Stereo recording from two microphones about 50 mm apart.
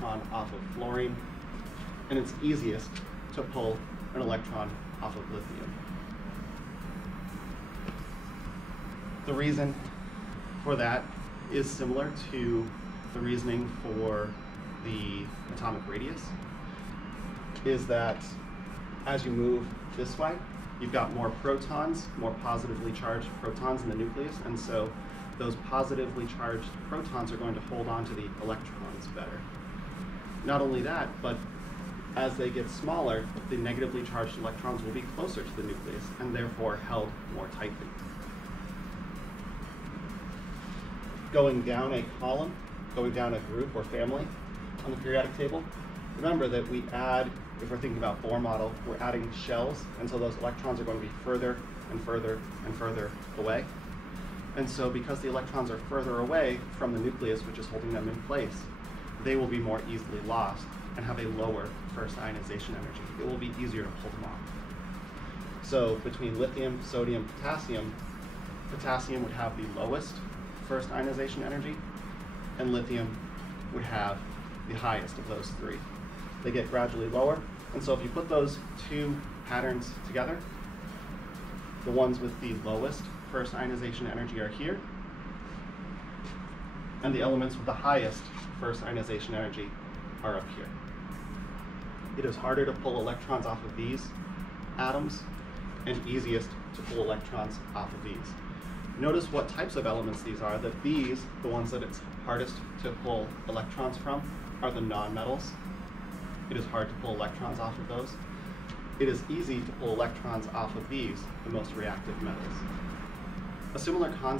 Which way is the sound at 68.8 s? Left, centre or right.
Centre.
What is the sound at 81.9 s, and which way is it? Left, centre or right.
Speech, centre.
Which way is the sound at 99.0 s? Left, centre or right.
Centre.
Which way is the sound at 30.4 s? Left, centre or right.
Centre.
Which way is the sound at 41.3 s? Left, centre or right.
Centre.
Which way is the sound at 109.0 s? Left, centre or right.
Centre.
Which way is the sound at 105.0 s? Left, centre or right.
Centre.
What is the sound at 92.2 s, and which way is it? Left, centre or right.
Speech, left.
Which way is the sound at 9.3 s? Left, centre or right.
Centre.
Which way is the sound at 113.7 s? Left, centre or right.
Centre.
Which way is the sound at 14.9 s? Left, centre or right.
Centre.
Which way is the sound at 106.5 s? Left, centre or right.
Centre.